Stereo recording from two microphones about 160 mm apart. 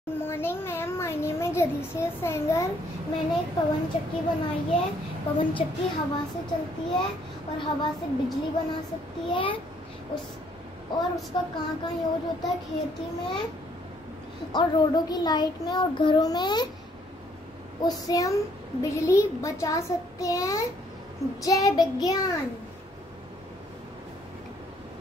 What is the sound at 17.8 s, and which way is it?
A child's voice, 20° left (ahead or behind).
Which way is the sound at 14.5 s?
25° left (ahead or behind).